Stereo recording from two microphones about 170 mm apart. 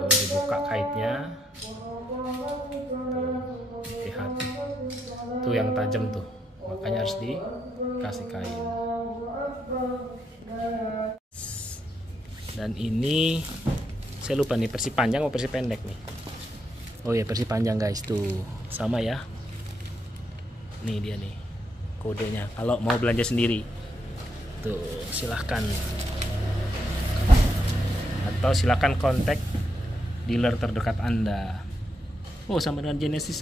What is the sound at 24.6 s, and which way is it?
A man's voice, 10° right (ahead or behind).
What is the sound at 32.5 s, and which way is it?
A man's voice, centre (ahead or behind).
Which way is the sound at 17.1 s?
20° right (ahead or behind).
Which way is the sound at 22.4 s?
10° left (ahead or behind).